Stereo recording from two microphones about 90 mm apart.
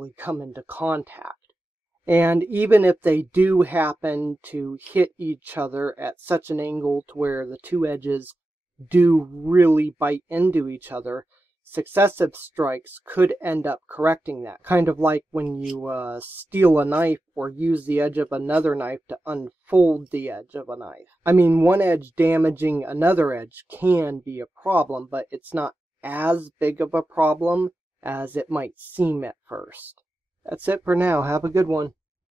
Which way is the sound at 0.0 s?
20° right (ahead or behind).